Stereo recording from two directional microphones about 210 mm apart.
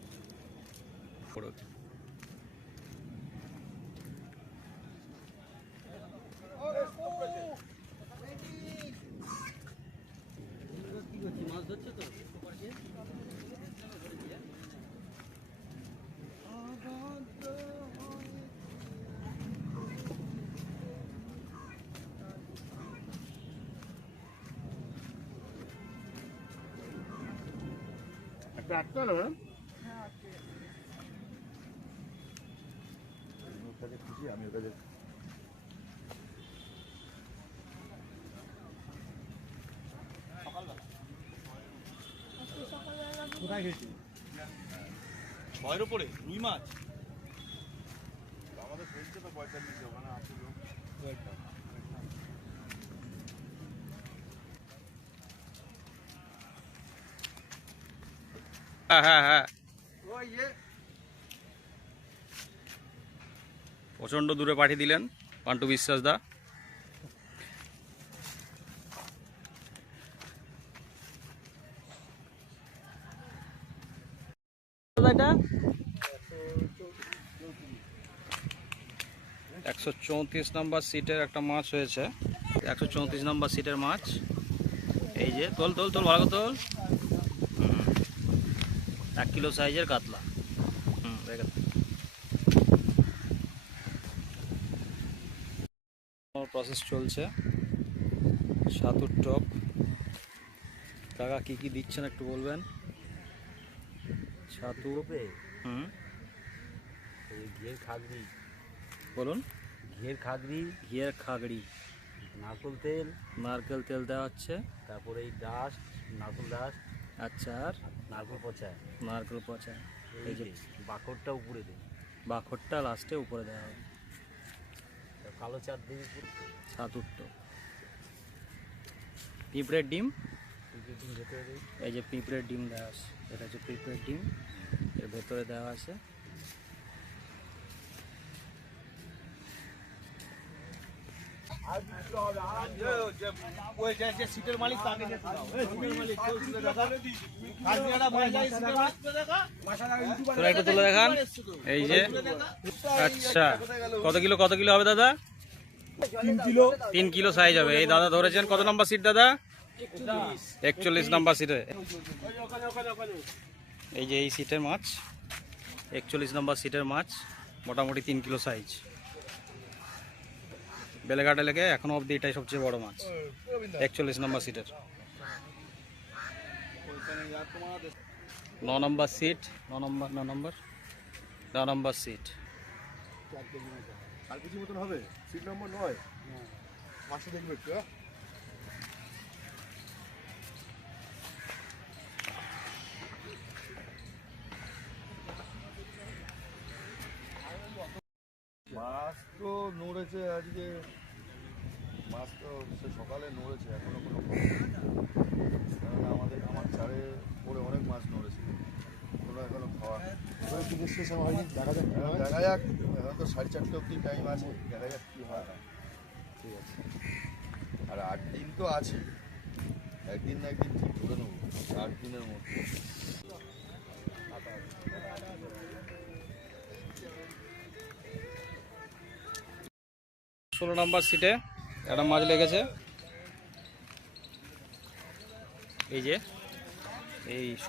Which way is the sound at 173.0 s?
45° right (ahead or behind).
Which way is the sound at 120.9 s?
5° left (ahead or behind).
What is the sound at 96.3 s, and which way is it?
Speech, centre (ahead or behind).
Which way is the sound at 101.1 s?
Centre (ahead or behind).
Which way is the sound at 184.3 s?
10° left (ahead or behind).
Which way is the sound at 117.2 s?
Centre (ahead or behind).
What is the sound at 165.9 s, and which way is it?
A man's voice, centre (ahead or behind).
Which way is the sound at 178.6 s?
5° left (ahead or behind).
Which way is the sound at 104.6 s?
5° left (ahead or behind).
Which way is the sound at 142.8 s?
5° left (ahead or behind).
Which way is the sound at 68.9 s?
5° left (ahead or behind).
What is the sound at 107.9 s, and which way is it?
Speech, 5° left (ahead or behind).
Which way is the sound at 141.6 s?
Centre (ahead or behind).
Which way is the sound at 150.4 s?
15° left (ahead or behind).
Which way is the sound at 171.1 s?
Centre (ahead or behind).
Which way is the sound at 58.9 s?
Centre (ahead or behind).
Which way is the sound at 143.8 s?
15° left (ahead or behind).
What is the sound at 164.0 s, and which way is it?
A man's voice, 5° right (ahead or behind).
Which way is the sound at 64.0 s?
Centre (ahead or behind).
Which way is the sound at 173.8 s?
Centre (ahead or behind).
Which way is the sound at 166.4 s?
Centre (ahead or behind).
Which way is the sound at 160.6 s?
Centre (ahead or behind).